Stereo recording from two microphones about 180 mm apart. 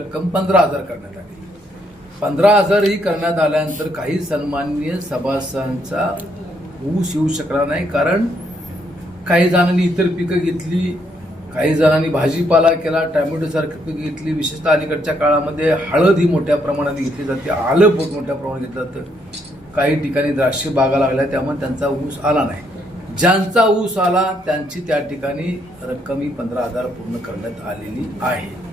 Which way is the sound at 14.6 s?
5° right (ahead or behind).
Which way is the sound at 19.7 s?
10° right (ahead or behind).